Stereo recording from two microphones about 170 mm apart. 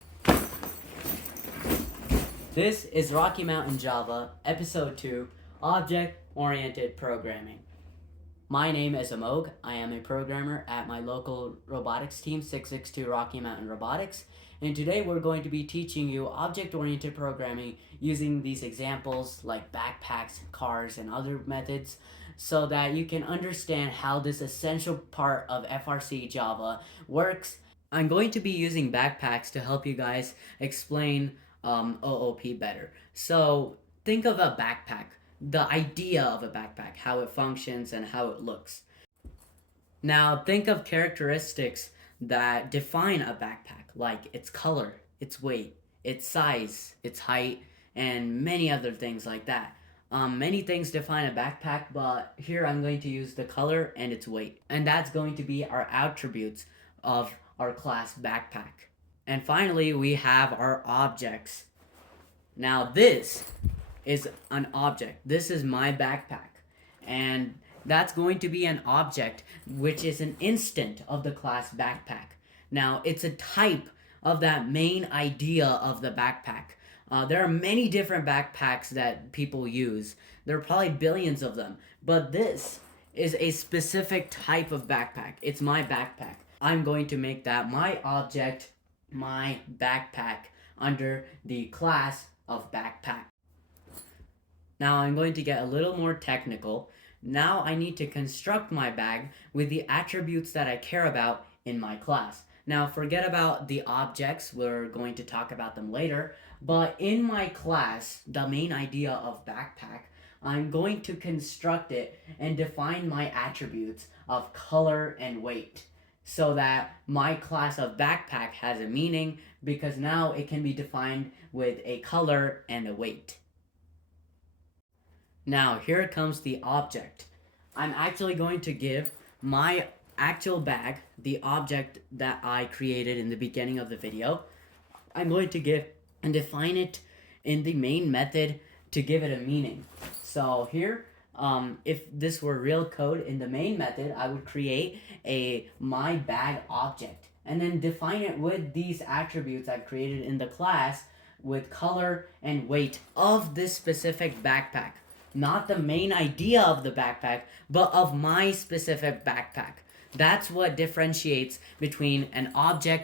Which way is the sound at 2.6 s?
35° left (ahead or behind).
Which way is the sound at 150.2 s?
40° left (ahead or behind).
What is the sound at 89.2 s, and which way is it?
Speech, 50° left (ahead or behind).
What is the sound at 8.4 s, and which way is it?
Speech, 30° left (ahead or behind).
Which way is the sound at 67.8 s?
65° left (ahead or behind).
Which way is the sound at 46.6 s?
60° left (ahead or behind).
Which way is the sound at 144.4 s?
45° left (ahead or behind).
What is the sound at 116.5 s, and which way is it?
Speech, 55° left (ahead or behind).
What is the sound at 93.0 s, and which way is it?
Speech, 55° left (ahead or behind).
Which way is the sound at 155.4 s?
40° left (ahead or behind).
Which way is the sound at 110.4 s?
50° left (ahead or behind).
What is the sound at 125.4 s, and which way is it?
Speech, 50° left (ahead or behind).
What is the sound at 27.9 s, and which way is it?
Speech, 65° left (ahead or behind).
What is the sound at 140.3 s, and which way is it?
Speech, 45° left (ahead or behind).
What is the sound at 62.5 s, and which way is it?
Speech, 55° left (ahead or behind).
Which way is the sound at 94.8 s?
55° left (ahead or behind).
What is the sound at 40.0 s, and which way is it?
Speech, 60° left (ahead or behind).